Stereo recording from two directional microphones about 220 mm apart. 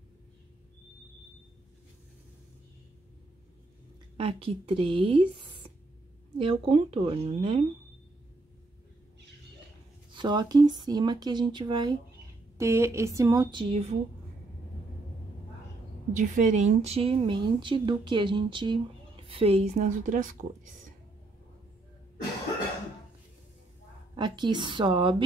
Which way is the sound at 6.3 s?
25° right (ahead or behind).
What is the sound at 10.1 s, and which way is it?
Speech, 20° right (ahead or behind).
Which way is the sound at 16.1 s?
35° right (ahead or behind).